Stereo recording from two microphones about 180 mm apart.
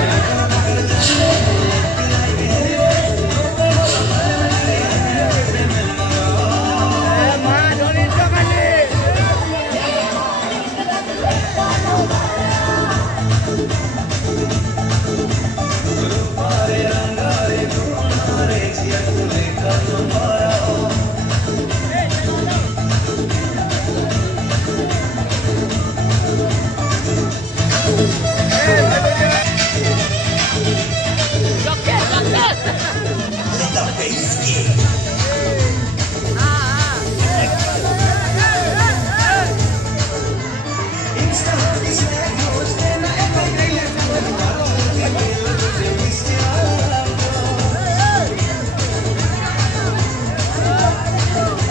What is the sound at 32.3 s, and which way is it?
Music, 30° right (ahead or behind).